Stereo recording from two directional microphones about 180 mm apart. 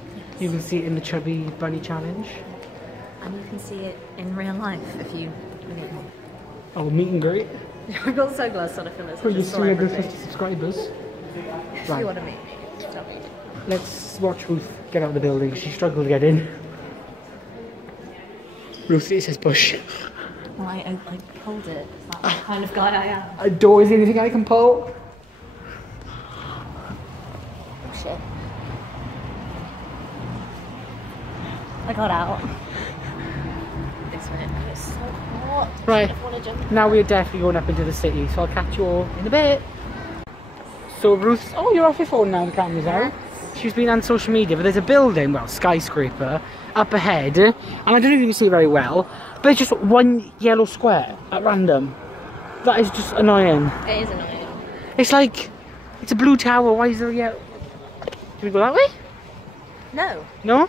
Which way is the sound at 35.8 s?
5° right (ahead or behind).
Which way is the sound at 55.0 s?
5° right (ahead or behind).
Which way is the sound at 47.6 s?
40° right (ahead or behind).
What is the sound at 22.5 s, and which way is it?
Speech, 50° right (ahead or behind).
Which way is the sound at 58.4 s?
5° right (ahead or behind).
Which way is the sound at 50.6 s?
20° left (ahead or behind).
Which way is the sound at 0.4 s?
5° left (ahead or behind).